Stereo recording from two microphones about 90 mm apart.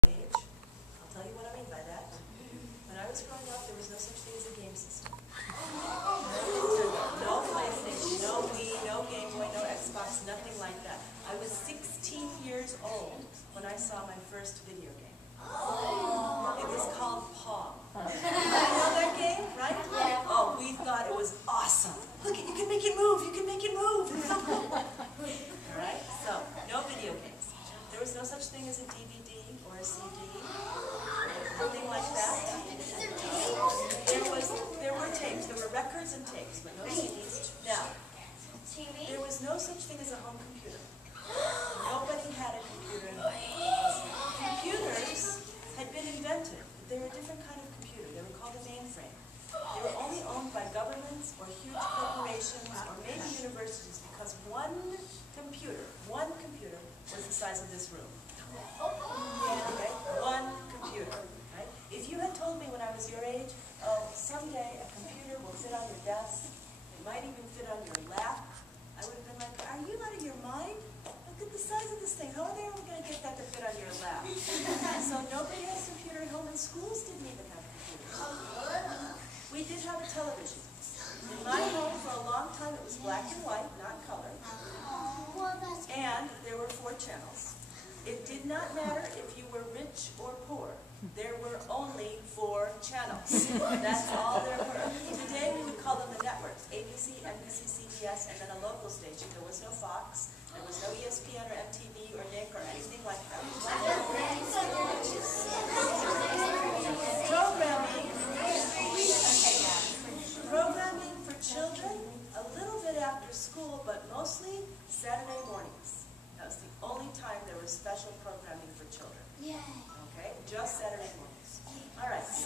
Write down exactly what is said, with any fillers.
age. I'll tell you what I mean by that. When I was growing up, there was no such thing as a game system. No PlayStation, no Wii, no Game Boy, no Xbox, nothing like that. I was sixteen years old when I saw my first video game. It was called Pong. You know that game, right? Yeah. Oh, we thought it was awesome. Look, you can make it move, you can make it move. It's so cool. All right? So, no video games. There was no such thing as a D V D or a C D. Nothing like that. There was, there were tapes. There were records and tapes, but no C Ds. Now, there was no such thing as a home computer. Nobody had a computer in the home. Computers had been invented. They were a different kind of computer. They were called a mainframe. They were only owned by governments or huge corporations or maybe universities because one computer, one computer was the size of this room. Okay? One computer. Right? If you had told me when I was your age, oh, someday a computer will fit on your desk, it might even fit on your lap, I would have been like, are you out of your mind? Look at the size of this thing. How are they ever going to get that to fit on your lap? So nobody has a computer at home, and schools didn't even have computers. We did have a television. In my home, for a long time, it was black and white, not color. And there were four channels. It did not matter if you were rich or poor. There were only four channels. That's all there were. Today, we would call them the networks. A B C, N B C, C B S, and then a local station. There was no Fox. There was no E S P N or M T V or Nick or anything like that. Programming. Programming for children, a little bit after school, but mostly Saturday mornings. That was the only time there was special programming for children. Okay? Just Saturday mornings. All right.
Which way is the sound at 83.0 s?
Centre (ahead or behind).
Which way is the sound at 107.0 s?
5° left (ahead or behind).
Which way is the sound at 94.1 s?
5° left (ahead or behind).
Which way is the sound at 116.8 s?
Centre (ahead or behind).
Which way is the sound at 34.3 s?
5° right (ahead or behind).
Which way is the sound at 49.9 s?
5° right (ahead or behind).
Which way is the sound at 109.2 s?
20° left (ahead or behind).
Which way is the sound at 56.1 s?
5° left (ahead or behind).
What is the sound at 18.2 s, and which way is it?
Speech, 10° right (ahead or behind).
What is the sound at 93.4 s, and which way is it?
Speech, 20° left (ahead or behind).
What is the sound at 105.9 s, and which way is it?
Children playing, 5° left (ahead or behind).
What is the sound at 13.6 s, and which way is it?
A woman's voice, centre (ahead or behind).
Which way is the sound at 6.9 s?
Centre (ahead or behind).